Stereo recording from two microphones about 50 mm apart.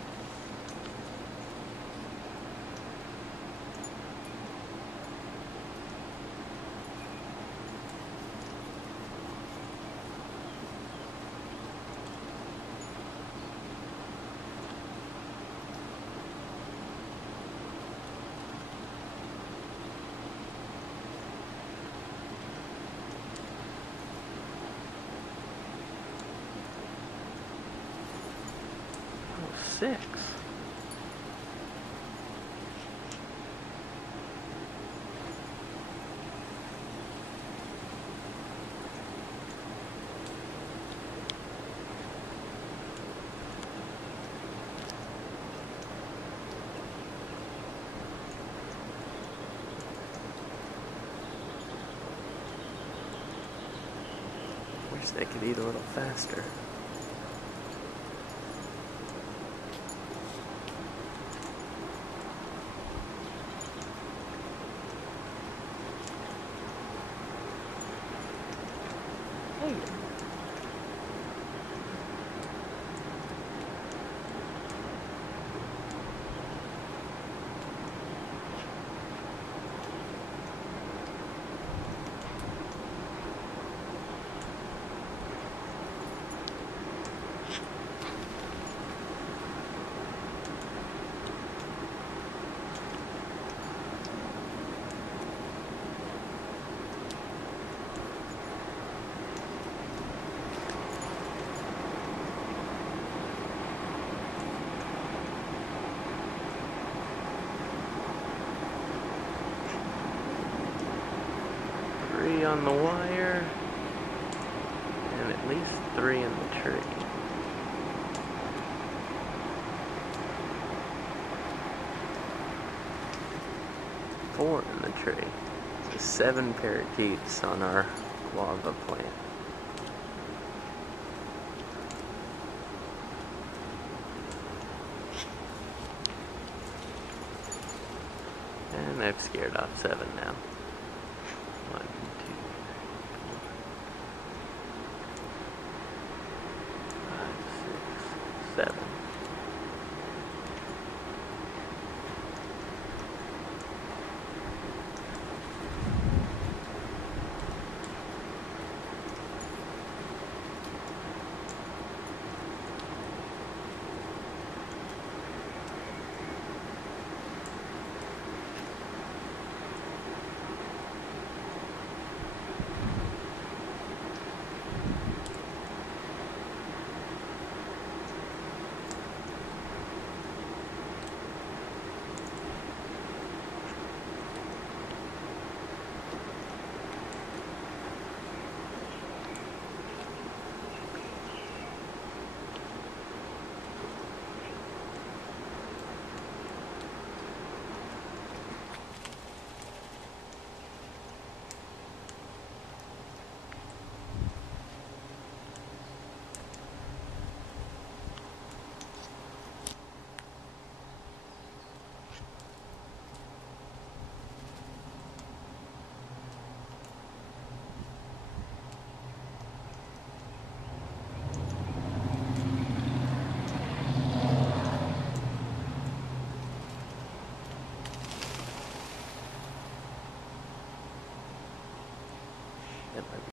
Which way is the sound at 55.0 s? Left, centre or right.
Left.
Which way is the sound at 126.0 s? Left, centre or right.
Right.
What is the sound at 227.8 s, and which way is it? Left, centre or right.
Bird, centre.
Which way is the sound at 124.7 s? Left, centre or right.
Right.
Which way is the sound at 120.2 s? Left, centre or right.
Centre.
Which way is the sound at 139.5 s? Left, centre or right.
Right.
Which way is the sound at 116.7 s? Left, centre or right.
Centre.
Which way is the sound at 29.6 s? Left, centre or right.
Right.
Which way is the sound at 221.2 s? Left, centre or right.
Centre.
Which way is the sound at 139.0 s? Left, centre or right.
Right.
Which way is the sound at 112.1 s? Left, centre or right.
Centre.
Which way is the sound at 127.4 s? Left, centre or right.
Right.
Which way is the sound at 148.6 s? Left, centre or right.
Centre.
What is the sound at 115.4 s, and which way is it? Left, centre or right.
Vehicle, right.